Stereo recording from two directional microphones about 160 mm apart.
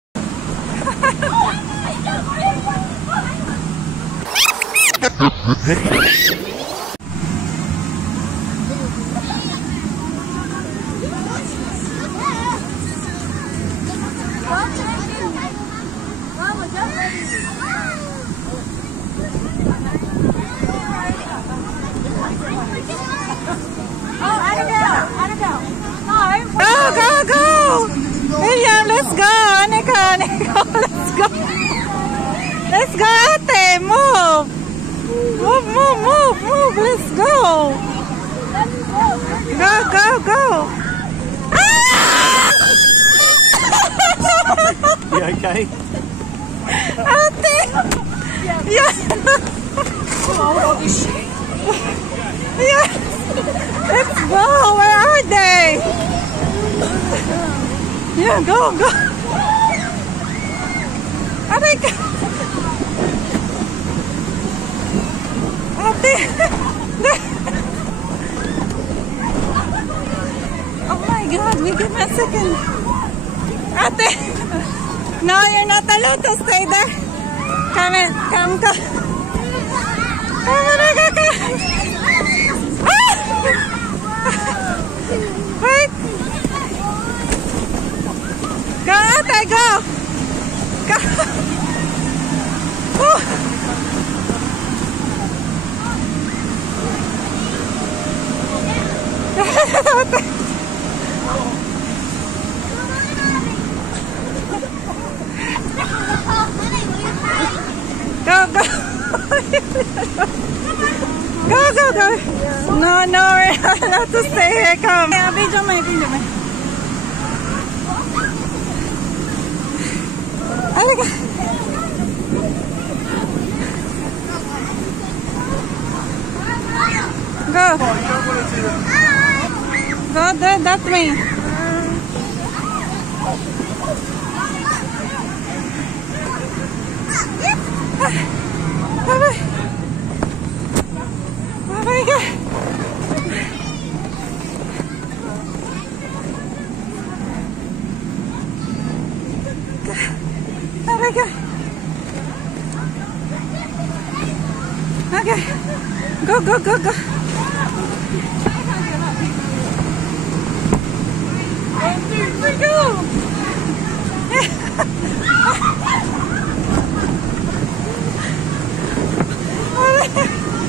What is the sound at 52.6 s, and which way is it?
Speech, centre (ahead or behind).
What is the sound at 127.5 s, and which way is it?
Speech, 5° left (ahead or behind).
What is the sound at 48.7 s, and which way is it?
Speech, 10° left (ahead or behind).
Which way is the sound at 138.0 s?
5° right (ahead or behind).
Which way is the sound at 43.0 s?
20° right (ahead or behind).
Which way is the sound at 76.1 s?
35° left (ahead or behind).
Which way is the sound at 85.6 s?
5° right (ahead or behind).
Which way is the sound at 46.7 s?
10° right (ahead or behind).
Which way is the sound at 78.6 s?
15° left (ahead or behind).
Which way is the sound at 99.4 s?
Centre (ahead or behind).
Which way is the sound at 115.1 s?
20° right (ahead or behind).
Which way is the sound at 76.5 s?
20° left (ahead or behind).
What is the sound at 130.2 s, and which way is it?
Speech, centre (ahead or behind).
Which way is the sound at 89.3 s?
Centre (ahead or behind).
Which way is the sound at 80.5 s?
5° left (ahead or behind).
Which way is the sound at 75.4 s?
20° left (ahead or behind).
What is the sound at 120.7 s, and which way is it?
Speech, 25° left (ahead or behind).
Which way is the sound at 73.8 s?
Centre (ahead or behind).